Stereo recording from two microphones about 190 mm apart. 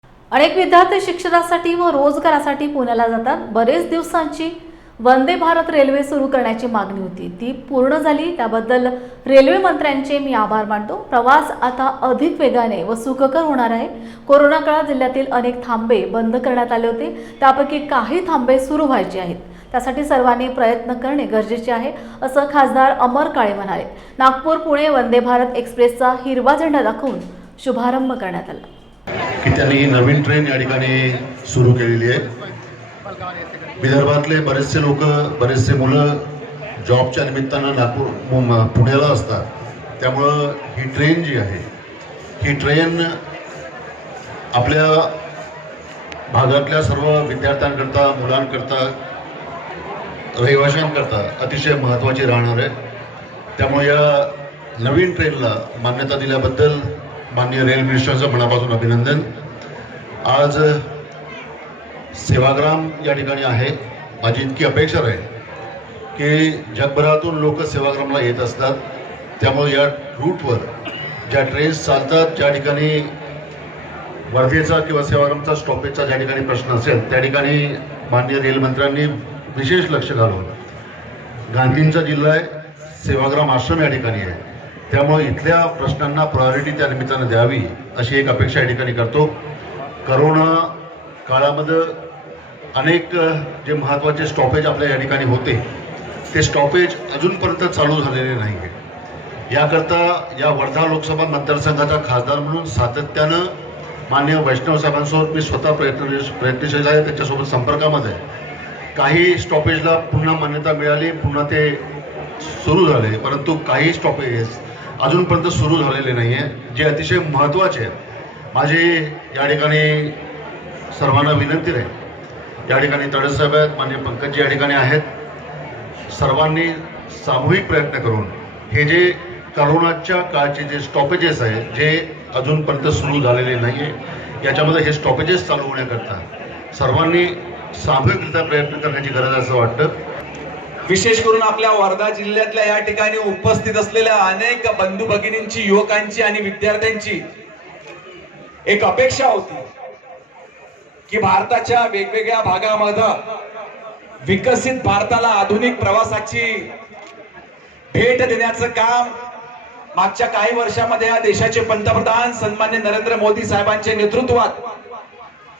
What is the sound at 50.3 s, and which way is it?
Speech, 80° right.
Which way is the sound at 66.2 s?
85° right.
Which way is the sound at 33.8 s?
90° right.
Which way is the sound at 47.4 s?
90° right.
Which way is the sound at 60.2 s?
80° right.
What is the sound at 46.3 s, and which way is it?
Speech, 90° right.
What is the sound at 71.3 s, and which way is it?
A man's voice, 80° right.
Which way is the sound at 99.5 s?
80° right.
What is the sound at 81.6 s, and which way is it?
A man's voice, 90° right.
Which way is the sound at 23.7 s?
Centre (ahead or behind).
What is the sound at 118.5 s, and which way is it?
A man's voice, 90° right.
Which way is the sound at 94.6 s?
90° right.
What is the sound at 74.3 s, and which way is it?
A man's voice, 90° right.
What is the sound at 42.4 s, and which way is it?
Speech, 90° right.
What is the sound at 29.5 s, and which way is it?
Speech, 90° right.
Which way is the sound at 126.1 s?
85° right.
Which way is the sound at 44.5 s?
90° right.